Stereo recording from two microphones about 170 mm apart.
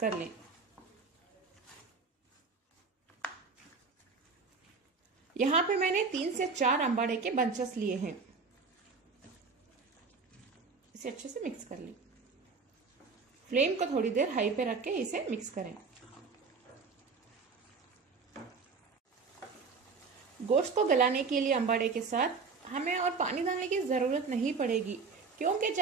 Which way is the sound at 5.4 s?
45° right (ahead or behind).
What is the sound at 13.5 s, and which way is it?
Speech, 45° right (ahead or behind).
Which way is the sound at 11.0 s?
50° right (ahead or behind).